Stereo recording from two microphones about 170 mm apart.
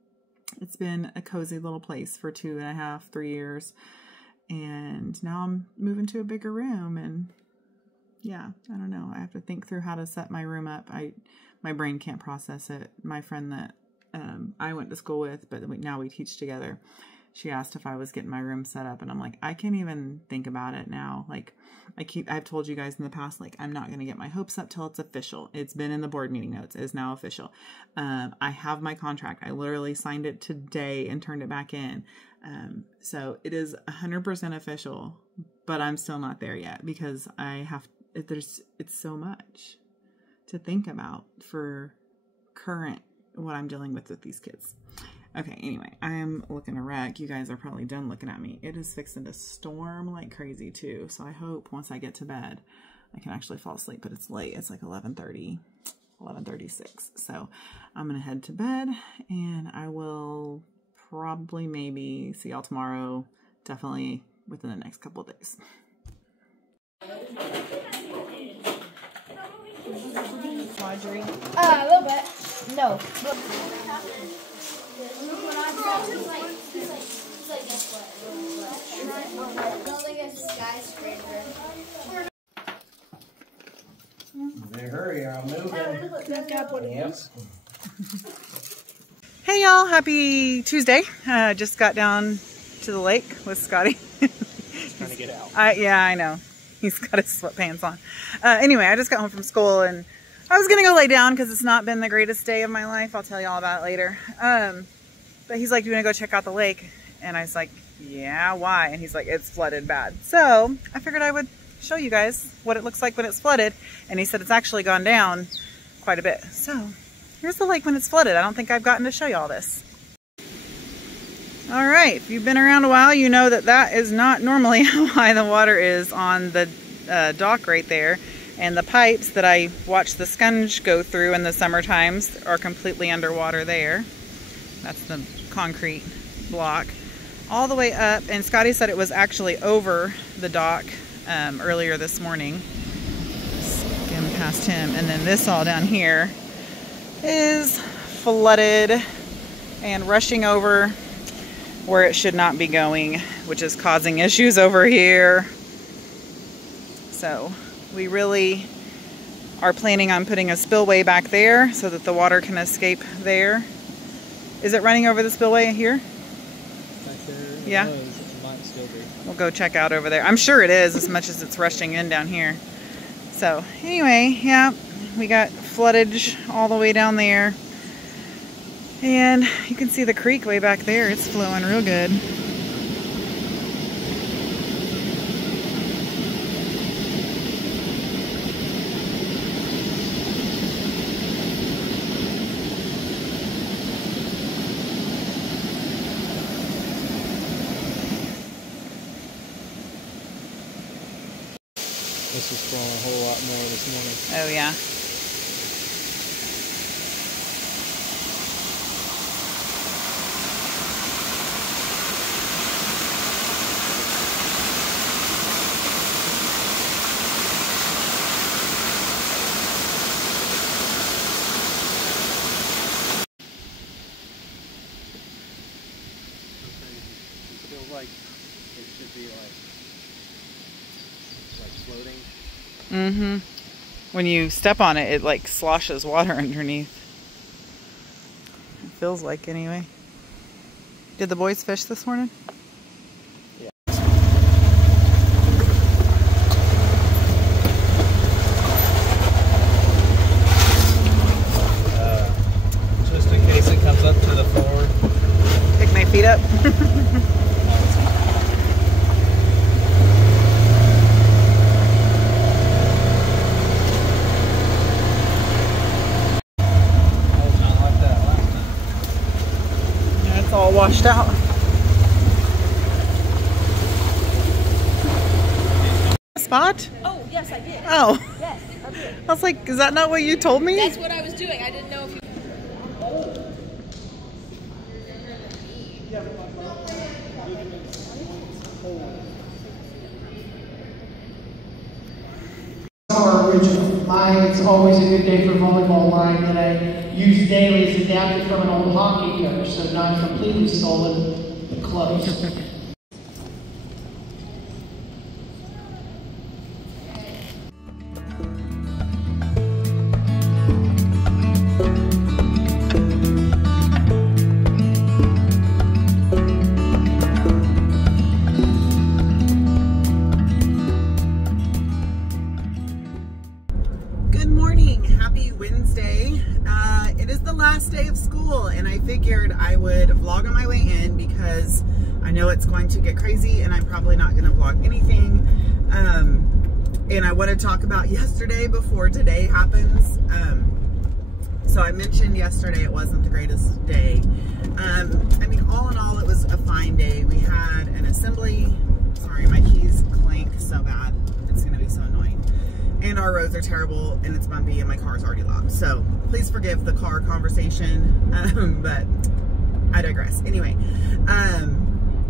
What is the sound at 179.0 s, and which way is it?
Speech, 5° right (ahead or behind).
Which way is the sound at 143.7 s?
Centre (ahead or behind).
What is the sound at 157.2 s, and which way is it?
Speech, 10° left (ahead or behind).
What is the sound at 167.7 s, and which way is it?
Speech, centre (ahead or behind).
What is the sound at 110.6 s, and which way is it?
Speech, 5° right (ahead or behind).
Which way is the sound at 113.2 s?
5° right (ahead or behind).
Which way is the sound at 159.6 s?
Centre (ahead or behind).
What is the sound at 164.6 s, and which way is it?
Speech, 10° left (ahead or behind).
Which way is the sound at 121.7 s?
5° right (ahead or behind).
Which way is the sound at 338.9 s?
10° right (ahead or behind).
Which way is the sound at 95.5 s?
5° left (ahead or behind).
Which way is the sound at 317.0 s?
Centre (ahead or behind).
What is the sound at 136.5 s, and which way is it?
Speech, centre (ahead or behind).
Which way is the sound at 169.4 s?
Centre (ahead or behind).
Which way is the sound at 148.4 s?
Centre (ahead or behind).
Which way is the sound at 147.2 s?
Centre (ahead or behind).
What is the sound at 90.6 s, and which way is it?
Speech, 10° right (ahead or behind).